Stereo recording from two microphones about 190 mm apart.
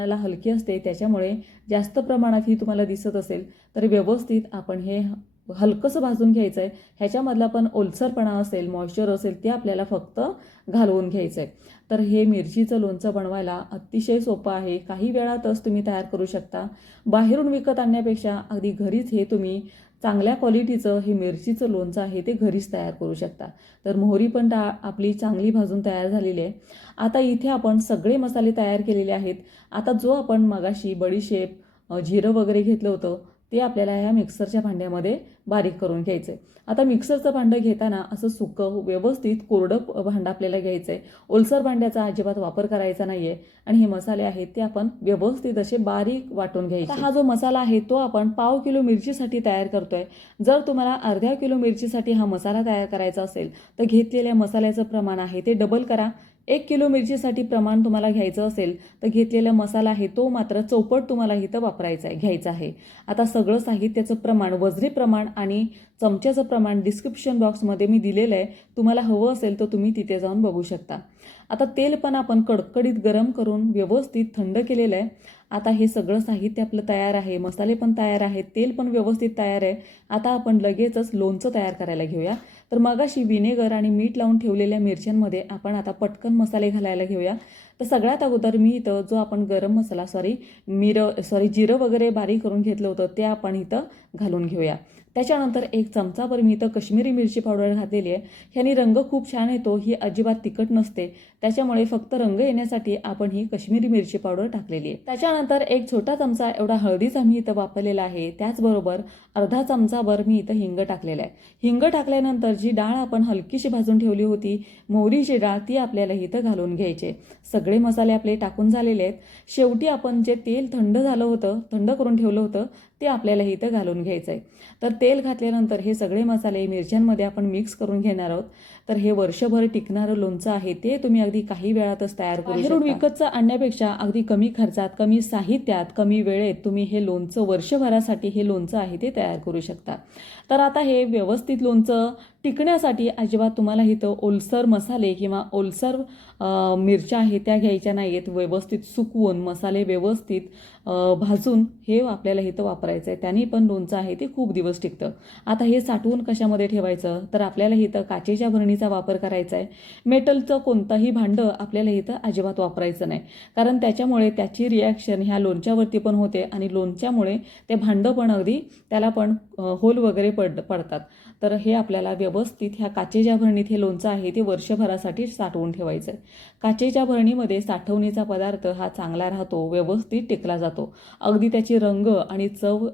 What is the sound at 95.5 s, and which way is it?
Speech, 15° left (ahead or behind).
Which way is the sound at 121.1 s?
15° left (ahead or behind).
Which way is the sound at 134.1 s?
10° left (ahead or behind).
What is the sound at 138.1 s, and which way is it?
A woman's voice, 10° left (ahead or behind).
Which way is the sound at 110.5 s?
15° left (ahead or behind).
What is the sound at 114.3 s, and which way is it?
A woman's voice, 10° left (ahead or behind).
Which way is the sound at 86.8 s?
15° left (ahead or behind).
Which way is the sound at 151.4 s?
10° left (ahead or behind).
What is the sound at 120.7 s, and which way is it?
Speech, 35° left (ahead or behind).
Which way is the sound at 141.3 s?
10° left (ahead or behind).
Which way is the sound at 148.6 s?
10° left (ahead or behind).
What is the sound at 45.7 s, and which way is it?
A woman's voice, 15° left (ahead or behind).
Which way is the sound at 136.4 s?
5° left (ahead or behind).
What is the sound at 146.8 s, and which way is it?
A woman's voice, 10° left (ahead or behind).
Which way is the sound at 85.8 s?
40° left (ahead or behind).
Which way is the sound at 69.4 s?
15° left (ahead or behind).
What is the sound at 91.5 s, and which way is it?
Speech, 15° left (ahead or behind).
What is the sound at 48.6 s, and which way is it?
A woman's voice, 15° left (ahead or behind).